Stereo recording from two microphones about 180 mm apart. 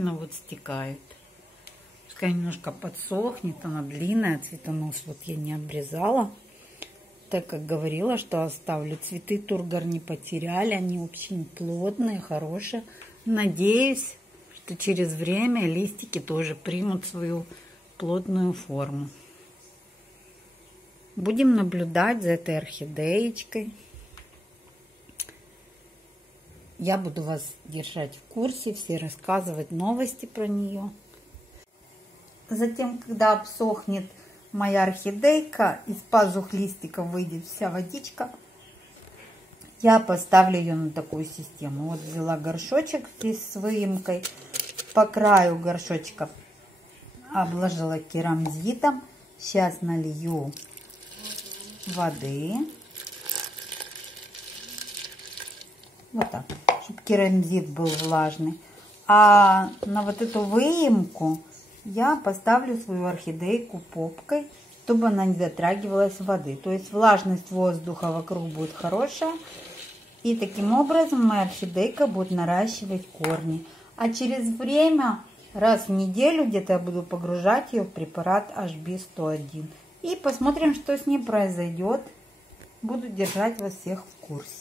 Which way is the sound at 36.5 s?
15° left (ahead or behind).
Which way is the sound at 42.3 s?
15° right (ahead or behind).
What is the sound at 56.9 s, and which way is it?
Speech, 10° left (ahead or behind).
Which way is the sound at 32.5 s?
20° left (ahead or behind).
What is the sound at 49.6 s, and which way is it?
Speech, 5° left (ahead or behind).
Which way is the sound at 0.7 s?
10° left (ahead or behind).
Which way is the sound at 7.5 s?
10° right (ahead or behind).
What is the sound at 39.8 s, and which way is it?
Speech, 20° right (ahead or behind).